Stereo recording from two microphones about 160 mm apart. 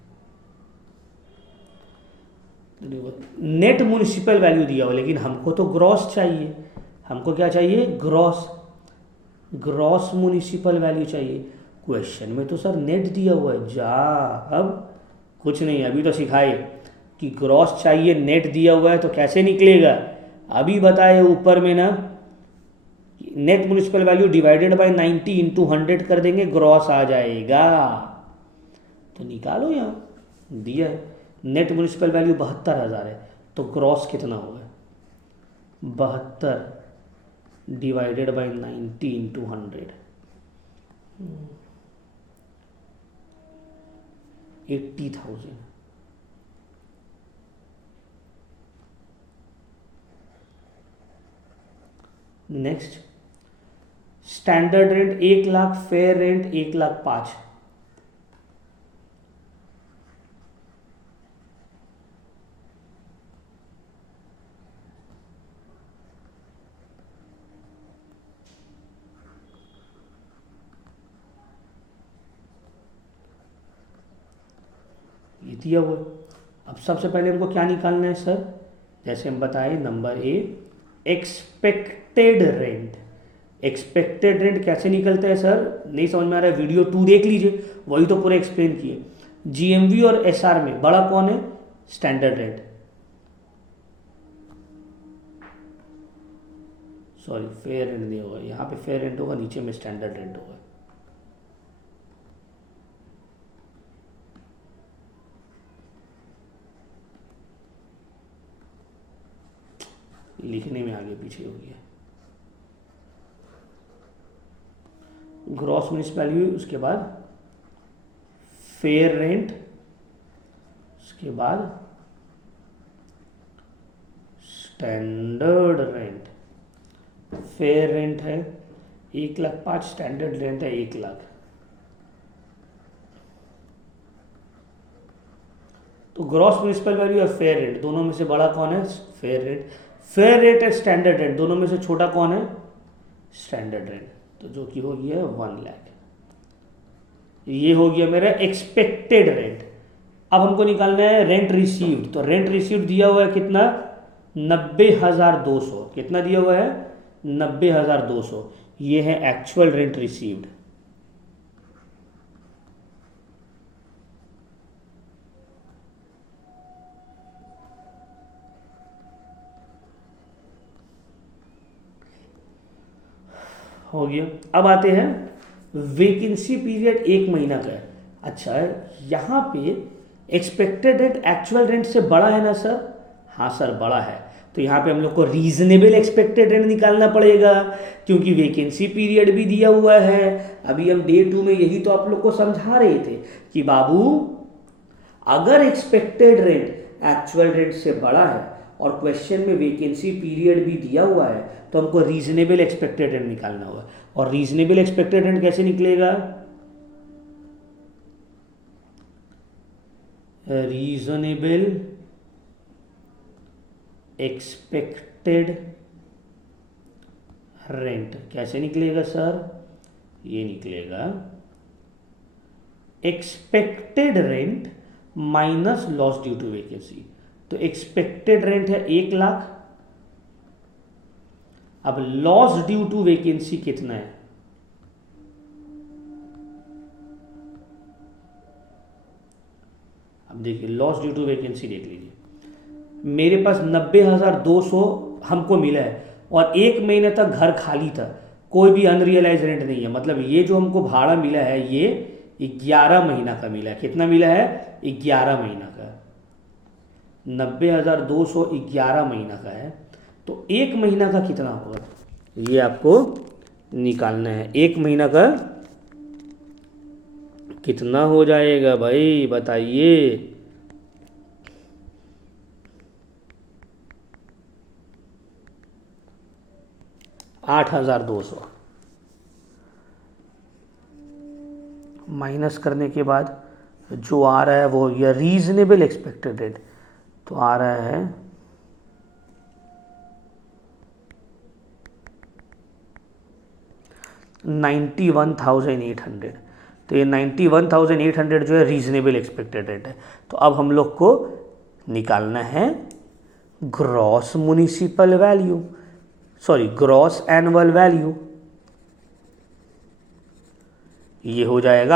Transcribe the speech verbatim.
Net municipal value दिया हो, लेकिन हमको तो ग्रॉस चाहिए। हमको क्या चाहिए? ग्रॉस ग्रॉस म्यूनिसिपल वैल्यू चाहिए। क्वेश्चन में तो सर नेट दिया हुआ है। जा, अब कुछ नहीं, अभी तो सिखाए कि ग्रॉस चाहिए, नेट दिया हुआ है तो कैसे निकलेगा। अभी बताए ऊपर में ना, net municipal value divided by ninety into hundred कर देंगे, ग्रॉस आ जाएगा। तो निकालो, यहाँ दिया है नेट म्यूनिसिपल वैल्यू बहत्तर हज़ार है, तो ग्रॉस कितना होगा? बहत्तर divided by ninety into hundred, eighty thousand. Next, standard rent एक लाख, फेयर रेंट एक लाख पाँच। ये दिया हुआ। अब सबसे पहले हमको क्या निकालना है सर? जैसे हम बताए, number A expected rent. Expected rent कैसे निकलता है सर? नहीं समझ में आ रहा है, वीडियो टू देख लीजिए, वही तो पूरा एक्सप्लेन किए। जीएमवी और एसआर में बड़ा कौन है? Standard rent, sorry fair rent नहीं होगा, यहाँ पे फेयर रेंट होगा, नीचे में स्टैंडर्ड रेंट होगा। लिखने में आगे पीछे हो गया। ग्रॉस म्यूनिसिपल वैल्यू, उसके बाद फेयर रेंट, उसके बाद स्टैंडर्ड रेंट। फेयर रेंट है एक लाख पाँच, स्टैंडर्ड रेंट है एक लाख। तो ग्रॉस म्यूनिसिपल वैल्यू और फेयर रेंट दोनों में से बड़ा कौन है? Fair rent. फेयर रेट है स्टैंडर्ड रेंट, दोनों में से छोटा कौन है? Standard rent. तो जो कि हो गया वन लाख। ये हो गया मेरा एक्सपेक्टेड रेंट। अब हमको निकालना है रेंट रिसीव्ड। तो रेंट रिसीव्ड दिया हुआ है कितना? नब्बे हजार दो सौ। कितना दिया हुआ है? नब्बे हजार दो सौ। ये है एक्चुअल रेंट रिसीव्ड। हो गया। अब आते हैं वेकेंसी पीरियड एक महीना का है। अच्छा, यहाँ पे एक्सपेक्टेड रेंट एक्चुअल रेंट से बड़ा है ना सर? हाँ सर बड़ा है, तो यहाँ पे हम लोग को रीजनेबल एक्सपेक्टेड रेंट निकालना पड़ेगा, क्योंकि वैकेंसी पीरियड भी दिया हुआ है। अभी हम डे टू में यही तो आप लोग को समझा रहे थे कि बाबू अगर एक्सपेक्टेड रेंट एक्चुअल रेंट से बड़ा है और क्वेश्चन में वैकेंसी पीरियड भी दिया हुआ है तो हमको रीजनेबल एक्सपेक्टेड रेंट निकालना होगा। और रीजनेबल एक्सपेक्टेड रेंट कैसे निकलेगा? रीजनेबल एक्सपेक्टेड रेंट कैसे निकलेगा सर? ये निकलेगा expected rent minus loss due to vacancy. तो एक्सपेक्टेड रेंट है एक लाख, अब लॉस ड्यू टू वैकेंसी कितना है? अब देखिए लॉस ड्यू टू वैकेंसी देख लीजिए, मेरे पास नब्बे हजार दो सौ हमको मिला है और एक महीने तक घर खाली था, कोई भी अनरियलाइज रेंट नहीं है। मतलब ये जो हमको भाड़ा मिला है ये ग्यारह महीना का मिला है। कितना मिला है? ग्यारह महीना का। नब्बे हजार दो सौ ग्यारह महीना का है, तो एक महीना का कितना होगा ये आपको निकालना है। एक महीना का कितना हो जाएगा भाई बताइए? आठ हजार दो सौ माइनस करने के बाद जो आ रहा है वो ये रीजनेबल एक्सपेक्टेड रेंट, तो आ रहा है ninety one thousand eight hundred. तो ये ninety one thousand eight hundred जो है रीजनेबल एक्सपेक्टेड रेंट है। तो अब हम लोग को निकालना है gross municipal value, sorry gross annual value. ये हो जाएगा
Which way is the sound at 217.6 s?
50° right (ahead or behind).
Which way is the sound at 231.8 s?
50° right (ahead or behind).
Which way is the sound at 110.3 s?
50° right (ahead or behind).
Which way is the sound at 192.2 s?
80° right.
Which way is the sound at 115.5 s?
50° right (ahead or behind).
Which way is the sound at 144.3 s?
50° right (ahead or behind).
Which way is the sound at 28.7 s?
45° right (ahead or behind).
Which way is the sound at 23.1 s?
50° right (ahead or behind).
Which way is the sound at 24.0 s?
50° right (ahead or behind).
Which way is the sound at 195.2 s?
65° right (ahead or behind).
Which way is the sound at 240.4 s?
50° right (ahead or behind).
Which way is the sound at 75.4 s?
50° right (ahead or behind).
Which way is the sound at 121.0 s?
50° right (ahead or behind).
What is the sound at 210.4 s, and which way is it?
A man's voice, 50° right (ahead or behind).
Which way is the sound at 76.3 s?
50° right (ahead or behind).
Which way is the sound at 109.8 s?
50° right (ahead or behind).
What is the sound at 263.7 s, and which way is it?
Speech, 5° right (ahead or behind).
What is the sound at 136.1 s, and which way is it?
Speech, 50° right (ahead or behind).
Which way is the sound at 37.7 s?
50° right (ahead or behind).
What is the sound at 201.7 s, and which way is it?
A man's voice, 65° right (ahead or behind).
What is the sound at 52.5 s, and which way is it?
Speech, 50° right (ahead or behind).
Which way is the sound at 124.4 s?
50° right (ahead or behind).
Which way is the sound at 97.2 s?
50° right (ahead or behind).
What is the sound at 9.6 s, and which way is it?
A man's voice, 50° right (ahead or behind).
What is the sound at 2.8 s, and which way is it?
A man's voice, 55° right (ahead or behind).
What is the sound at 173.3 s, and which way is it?
Speech, 50° right (ahead or behind).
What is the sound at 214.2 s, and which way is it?
Speech, 50° right (ahead or behind).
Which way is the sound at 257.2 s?
50° right (ahead or behind).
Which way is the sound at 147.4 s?
50° right (ahead or behind).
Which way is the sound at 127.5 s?
45° right (ahead or behind).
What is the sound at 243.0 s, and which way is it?
Speech, 50° right (ahead or behind).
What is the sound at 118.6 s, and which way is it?
Speech, 50° right (ahead or behind).